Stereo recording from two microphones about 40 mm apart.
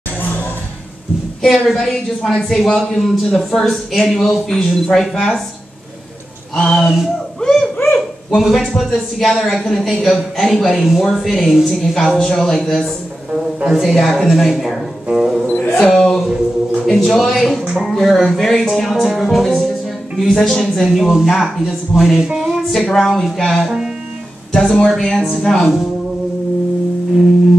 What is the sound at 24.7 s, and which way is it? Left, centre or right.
Speech, centre.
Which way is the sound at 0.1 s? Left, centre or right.
Left.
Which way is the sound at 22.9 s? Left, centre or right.
Centre.